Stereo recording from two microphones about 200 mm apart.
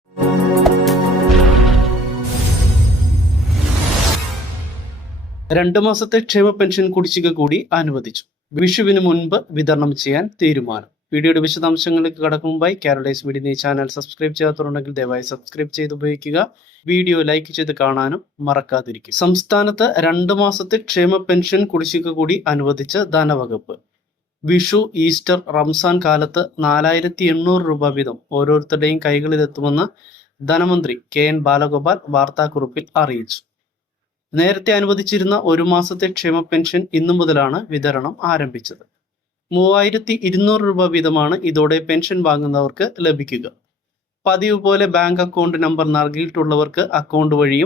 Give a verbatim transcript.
രണ്ടു മാസത്തെ ക്ഷേമ പെൻഷൻ കുടിശ്ശിക കൂടി അനുവദിച്ചു. വിഷുവിന് മുൻപ് വിതരണം ചെയ്യാൻ തീരുമാനം. വീഡിയോയുടെ വിശദാംശങ്ങളിലേക്ക് കടക്കും മുമ്പായി കേരളൈസ് മീഡിയ ചാനൽ സബ്സ്ക്രൈബ് ചെയ്യാത്തതുണ്ടെങ്കിൽ ദയവായി സബ്സ്ക്രൈബ് ചെയ്ത് ഉപയോഗിക്കുക. വീഡിയോ ലൈക്ക് ചെയ്ത് കാണാനും മറക്കാതിരിക്കും. സംസ്ഥാനത്ത് രണ്ടു മാസത്തെ ക്ഷേമ പെൻഷൻ കുടിശ്ശിക കൂടി അനുവദിച്ച് ധനവകുപ്പ്. വിഷു, ഈസ്റ്റർ, റംസാൻ കാലത്ത് നാലായിരത്തി എണ്ണൂറ് രൂപ വീതം ഓരോരുത്തരുടെയും കൈകളിലെത്തുമെന്ന് ധനമന്ത്രി കെ എൻ ബാലഗോപാൽ വാർത്താക്കുറിപ്പിൽ അറിയിച്ചു. നേരത്തെ അനുവദിച്ചിരുന്ന ഒരു മാസത്തെ ക്ഷേമ പെൻഷൻ ഇന്നു മുതലാണ് വിതരണം ആരംഭിച്ചത്. മൂവായിരത്തി ഇരുന്നൂറ് രൂപ വീതമാണ് ഇതോടെ പെൻഷൻ വാങ്ങുന്നവർക്ക് ലഭിക്കുക. പതിവ് പോലെ ബാങ്ക് അക്കൗണ്ട് നമ്പർ നൽകിയിട്ടുള്ളവർക്ക് അക്കൗണ്ട് വഴിയും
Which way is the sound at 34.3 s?
5° left (ahead or behind).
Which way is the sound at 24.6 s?
Centre (ahead or behind).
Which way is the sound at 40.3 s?
5° left (ahead or behind).